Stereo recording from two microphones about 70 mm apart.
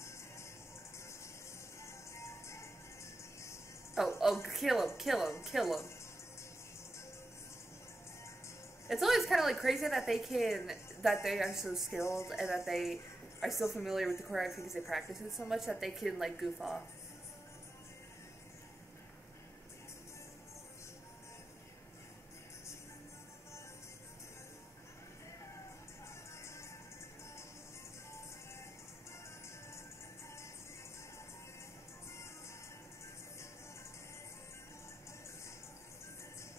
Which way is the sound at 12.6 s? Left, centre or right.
Centre.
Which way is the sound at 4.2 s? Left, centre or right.
Centre.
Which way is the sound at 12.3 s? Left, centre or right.
Centre.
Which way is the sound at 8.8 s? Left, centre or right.
Centre.